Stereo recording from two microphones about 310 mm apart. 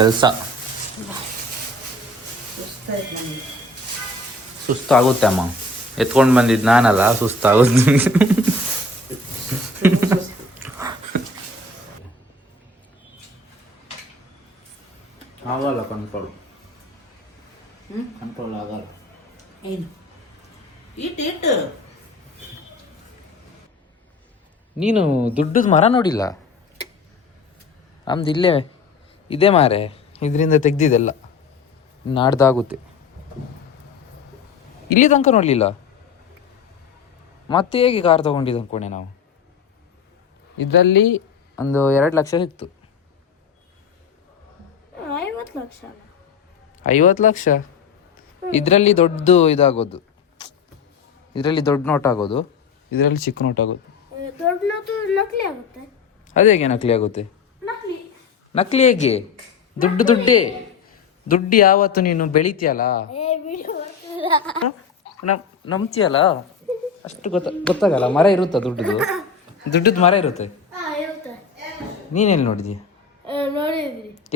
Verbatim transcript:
ಸುಸ್ತಾಗುತ್ತೆ ಅಮ್ಮ, ಎತ್ಕೊಂಡು ಬಂದಿದ್ದು ನಾನಲ್ಲ, ಸುಸ್ತಾಗುತ್ತೆ. ಆಗಲ್ಲ ಕಂಟ್ರೋಲ್, ಕಂಟ್ರೋಲ್ ಆಗಲ್ಲ. ಏನು ಇಟ್ ಇಟ್ ನೀನು ದುಡ್ಡದ ಮರ ನೋಡಿಲ್ಲ? ನಮ್ದು ಇಲ್ಲೇ ಇದೆ ಮಾರೆ, ಇದರಿಂದ ತೆಗ್ದಿದೆಲ್ಲ. ನಾಡ್ದಾಗುತ್ತೆ. ಇಲ್ಲಿ ತನಕ ನೋಡಲಿಲ್ಲ, ಮತ್ತೆ ಹೇಗೆ ಕಾರ್ ತೊಗೊಂಡಿದ್ದು ಅಂದ್ಕೊಂಡೆ ನಾವು. ಇದರಲ್ಲಿ ಒಂದು ಎರಡು ಲಕ್ಷ ಸಿಕ್ತು. ಐವತ್ತು ಲಕ್ಷ ಐವತ್ತು ಲಕ್ಷ ಇದರಲ್ಲಿ ದೊಡ್ಡದು ಇದಾಗೋದು, ಇದರಲ್ಲಿ ದೊಡ್ಡ ನೋಟ್ ಆಗೋದು, ಇದರಲ್ಲಿ ಚಿಕ್ಕ ನೋಟ್ ಆಗೋದು. ದೊಡ್ಡ ನೋಟು ನಕಲಿ ಆಗುತ್ತೆ. ಅದೇಗೆ ನಕಲಿ ಆಗುತ್ತೆ? ನಕಲಿ ಹೇಗೆ? ದುಡ್ಡು ದುಡ್ಡೇ, ದುಡ್ಡು ಯಾವತ್ತು ನೀನು ಬೆಳಿತೀಯಲ್ಲ, ನಂಬ್ತೀಯಲ್ಲ, ಅಷ್ಟು ಗೊತ್ತ ಗೊತ್ತಾಗಲ್ಲ. ಮರ ಇರುತ್ತಾ ದುಡ್ಡದು? ದುಡ್ಡದ ಮರ ಇರುತ್ತೆ. ನೀನೆಲ್ಲಿ ನೋಡಿದ್ಯಾ?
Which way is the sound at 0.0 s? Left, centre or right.
Centre.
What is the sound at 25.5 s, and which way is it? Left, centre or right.
Speech, left.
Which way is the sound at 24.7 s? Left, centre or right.
Centre.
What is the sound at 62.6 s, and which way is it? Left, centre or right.
A woman's voice, left.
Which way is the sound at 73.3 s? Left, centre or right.
Centre.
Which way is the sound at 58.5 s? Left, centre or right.
Centre.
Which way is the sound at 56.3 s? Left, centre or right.
Left.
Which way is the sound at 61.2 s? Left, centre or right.
Left.